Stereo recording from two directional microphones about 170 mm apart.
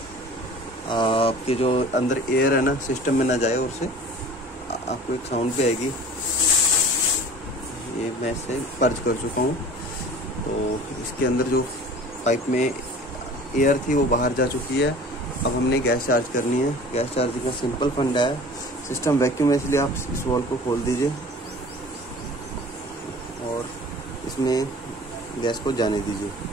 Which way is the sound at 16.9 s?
35° left (ahead or behind).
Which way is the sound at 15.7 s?
70° left (ahead or behind).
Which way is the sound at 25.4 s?
25° left (ahead or behind).